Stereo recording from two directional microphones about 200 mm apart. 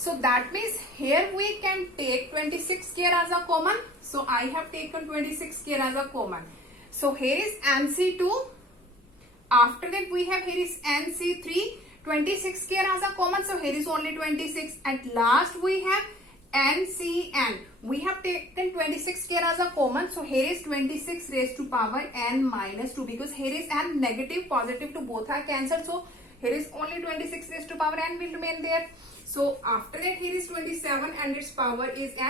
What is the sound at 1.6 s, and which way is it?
A woman's voice, 25° right (ahead or behind).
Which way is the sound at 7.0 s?
5° right (ahead or behind).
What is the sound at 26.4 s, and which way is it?
A woman's voice, centre (ahead or behind).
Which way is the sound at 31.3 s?
25° right (ahead or behind).